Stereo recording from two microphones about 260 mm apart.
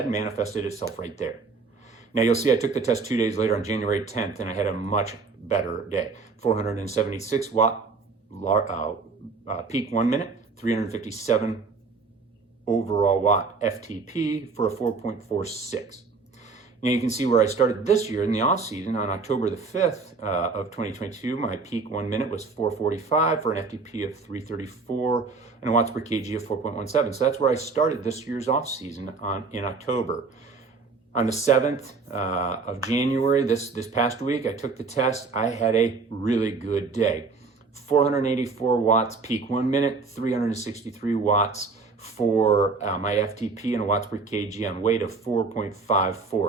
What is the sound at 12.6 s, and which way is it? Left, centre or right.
Speech, left.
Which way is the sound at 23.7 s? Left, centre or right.
Left.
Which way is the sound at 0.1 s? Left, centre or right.
Left.